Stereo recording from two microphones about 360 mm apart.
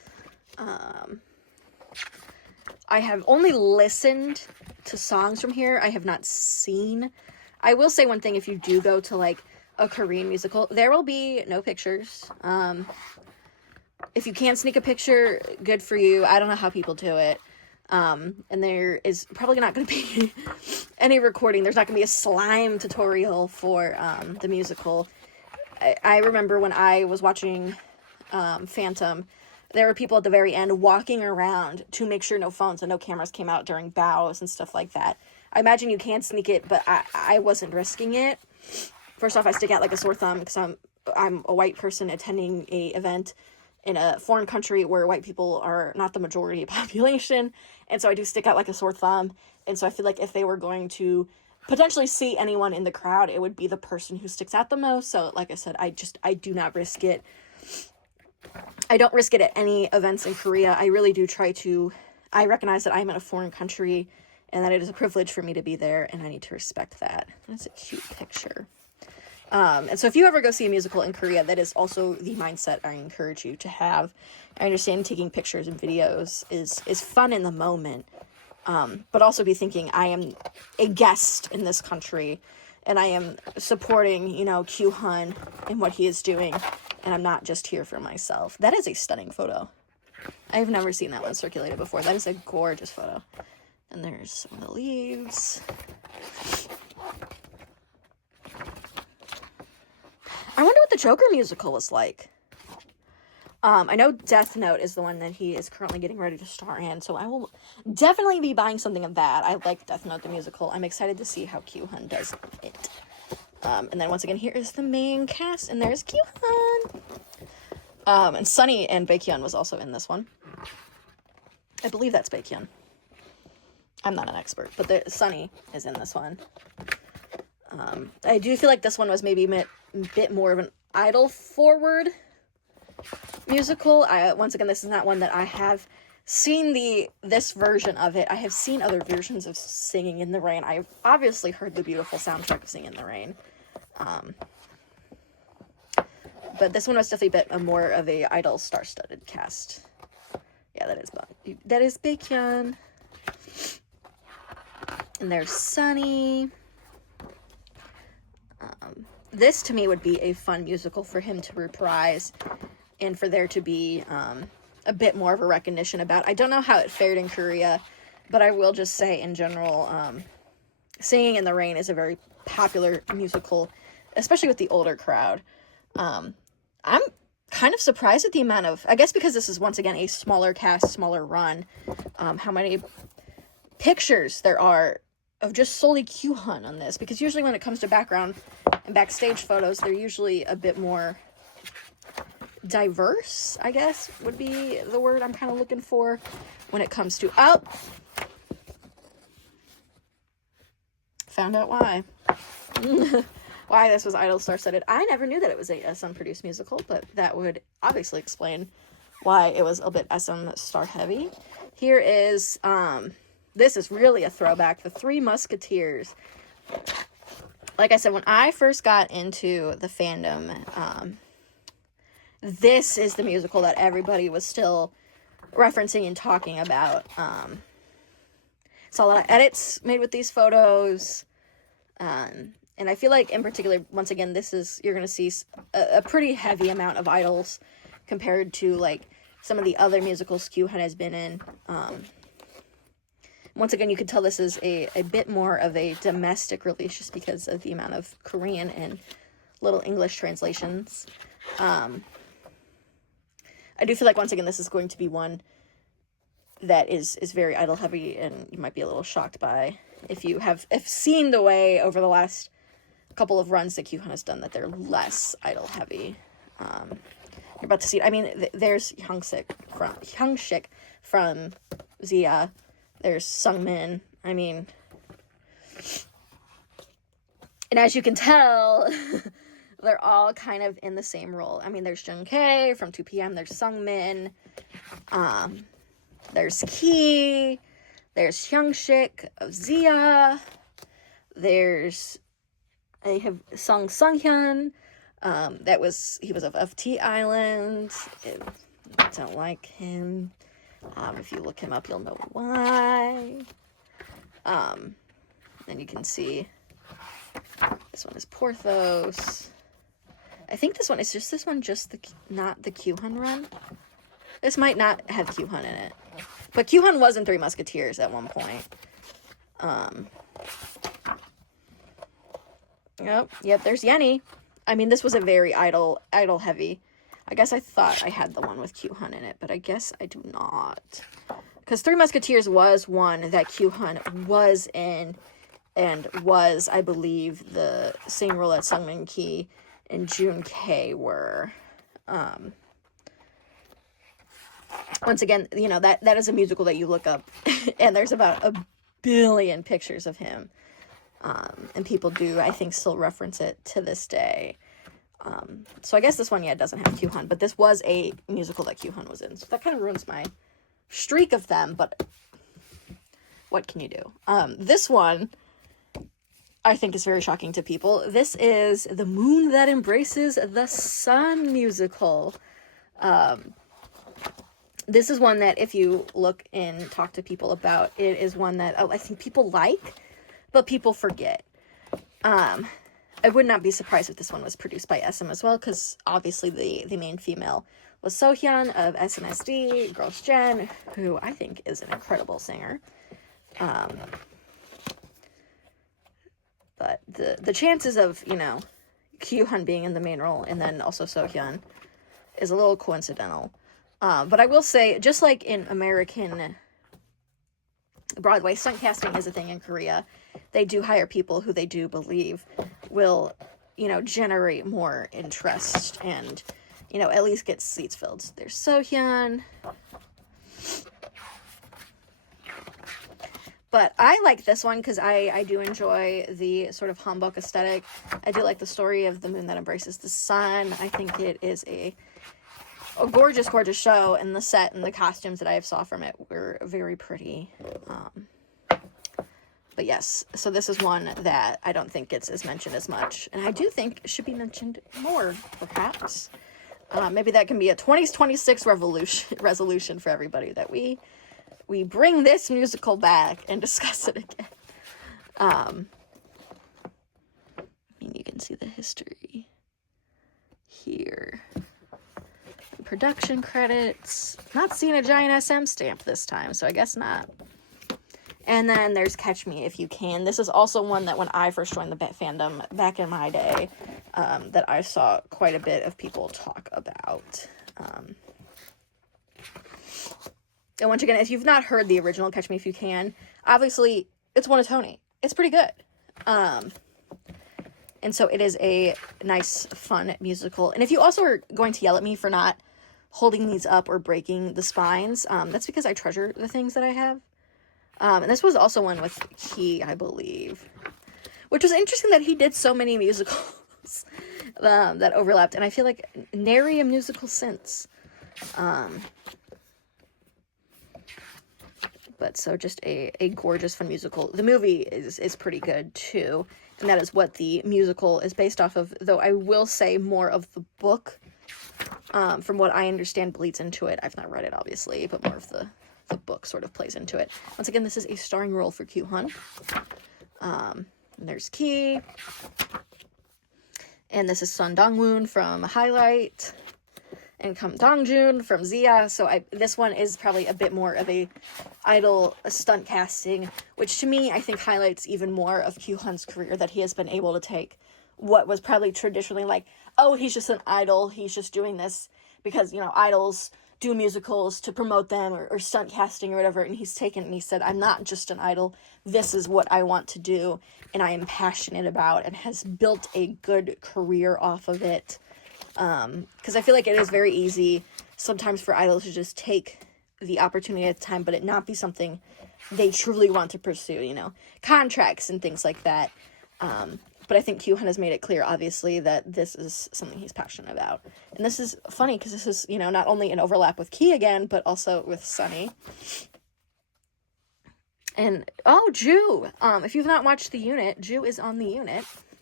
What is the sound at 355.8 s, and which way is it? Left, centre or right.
A woman's voice, left.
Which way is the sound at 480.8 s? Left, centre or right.
Left.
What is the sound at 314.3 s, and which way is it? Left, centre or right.
Speech, left.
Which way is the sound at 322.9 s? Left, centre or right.
Left.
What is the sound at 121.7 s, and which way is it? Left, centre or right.
Speech, left.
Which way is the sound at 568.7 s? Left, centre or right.
Left.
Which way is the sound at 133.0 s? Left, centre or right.
Centre.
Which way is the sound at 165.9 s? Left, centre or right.
Left.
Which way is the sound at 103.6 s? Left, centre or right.
Left.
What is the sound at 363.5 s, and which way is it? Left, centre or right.
A woman's voice, left.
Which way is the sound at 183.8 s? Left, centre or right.
Left.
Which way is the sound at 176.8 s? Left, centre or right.
Centre.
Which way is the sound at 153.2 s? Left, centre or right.
Left.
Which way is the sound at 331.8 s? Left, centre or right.
Left.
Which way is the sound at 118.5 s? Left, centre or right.
Left.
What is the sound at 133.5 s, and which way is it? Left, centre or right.
Speech, left.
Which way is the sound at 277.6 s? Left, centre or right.
Left.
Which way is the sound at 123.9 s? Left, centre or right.
Centre.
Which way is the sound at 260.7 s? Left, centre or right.
Left.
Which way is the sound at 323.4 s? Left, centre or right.
Left.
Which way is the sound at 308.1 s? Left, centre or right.
Left.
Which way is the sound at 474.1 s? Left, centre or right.
Left.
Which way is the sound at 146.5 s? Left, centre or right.
Left.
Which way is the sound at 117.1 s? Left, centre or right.
Left.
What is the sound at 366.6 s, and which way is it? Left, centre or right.
A woman's voice, centre.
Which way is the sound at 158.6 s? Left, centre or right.
Left.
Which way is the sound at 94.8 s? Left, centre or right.
Left.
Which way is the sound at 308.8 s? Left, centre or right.
Left.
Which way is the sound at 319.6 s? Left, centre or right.
Left.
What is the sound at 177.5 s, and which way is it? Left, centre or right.
Speech, centre.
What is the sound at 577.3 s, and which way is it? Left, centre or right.
Speech, left.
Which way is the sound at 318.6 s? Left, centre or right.
Centre.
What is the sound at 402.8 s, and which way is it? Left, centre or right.
Speech, left.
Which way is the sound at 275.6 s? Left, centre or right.
Left.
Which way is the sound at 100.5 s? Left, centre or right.
Left.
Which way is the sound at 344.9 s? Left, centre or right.
Left.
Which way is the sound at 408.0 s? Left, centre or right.
Left.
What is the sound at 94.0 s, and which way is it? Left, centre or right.
Speech, left.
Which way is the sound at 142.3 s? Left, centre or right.
Left.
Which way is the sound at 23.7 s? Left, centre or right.
Left.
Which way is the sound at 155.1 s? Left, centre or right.
Left.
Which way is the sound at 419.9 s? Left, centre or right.
Centre.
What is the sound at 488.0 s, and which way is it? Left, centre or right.
Speech, left.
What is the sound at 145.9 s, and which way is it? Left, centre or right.
Chopping, left.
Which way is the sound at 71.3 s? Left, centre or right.
Left.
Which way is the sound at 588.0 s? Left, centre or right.
Left.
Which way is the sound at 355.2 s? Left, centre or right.
Left.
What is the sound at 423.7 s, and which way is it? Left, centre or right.
Speech, left.